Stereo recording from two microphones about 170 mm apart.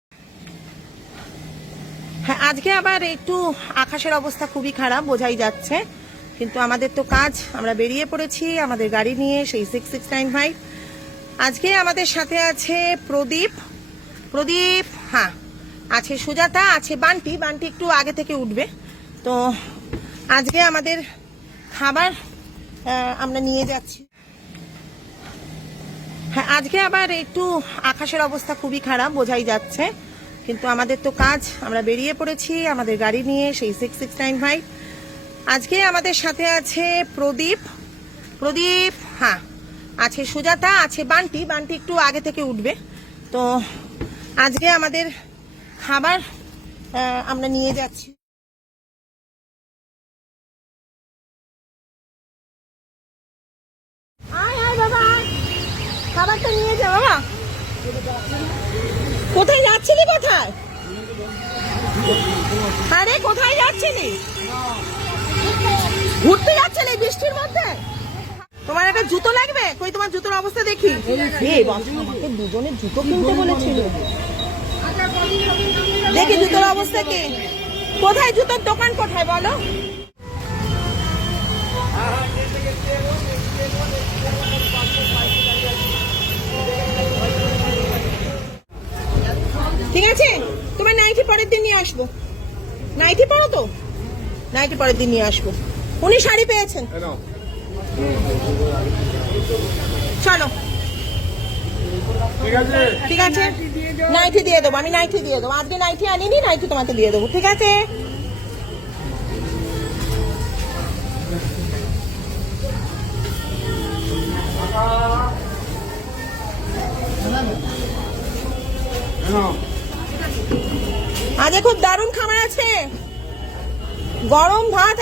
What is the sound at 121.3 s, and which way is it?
Speech, 15° left (ahead or behind).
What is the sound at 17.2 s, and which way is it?
Speech, 15° left (ahead or behind).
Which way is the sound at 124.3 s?
15° left (ahead or behind).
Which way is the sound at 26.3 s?
Centre (ahead or behind).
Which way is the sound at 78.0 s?
5° left (ahead or behind).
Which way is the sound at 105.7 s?
35° left (ahead or behind).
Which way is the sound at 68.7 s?
15° left (ahead or behind).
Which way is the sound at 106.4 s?
25° left (ahead or behind).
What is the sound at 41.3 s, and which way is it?
A woman's voice, 15° left (ahead or behind).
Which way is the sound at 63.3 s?
35° left (ahead or behind).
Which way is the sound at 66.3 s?
25° left (ahead or behind).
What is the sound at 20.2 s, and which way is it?
Speech, 15° left (ahead or behind).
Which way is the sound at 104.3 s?
20° left (ahead or behind).